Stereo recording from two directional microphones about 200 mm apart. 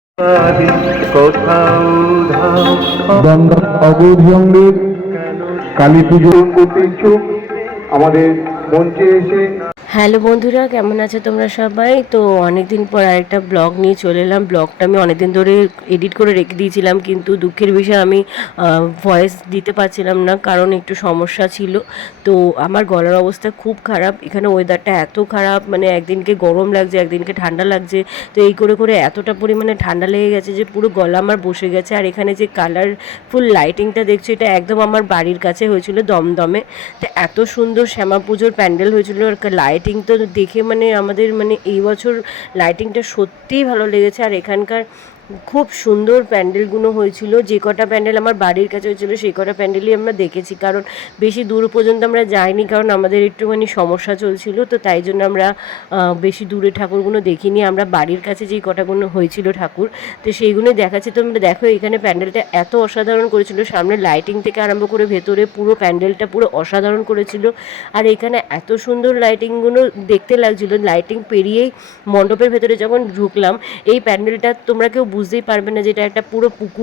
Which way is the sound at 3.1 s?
25° right (ahead or behind).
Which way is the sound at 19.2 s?
35° left (ahead or behind).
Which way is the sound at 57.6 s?
30° left (ahead or behind).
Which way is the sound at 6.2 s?
Centre (ahead or behind).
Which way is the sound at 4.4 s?
15° right (ahead or behind).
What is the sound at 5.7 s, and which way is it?
Music, 20° right (ahead or behind).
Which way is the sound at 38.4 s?
30° left (ahead or behind).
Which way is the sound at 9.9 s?
35° left (ahead or behind).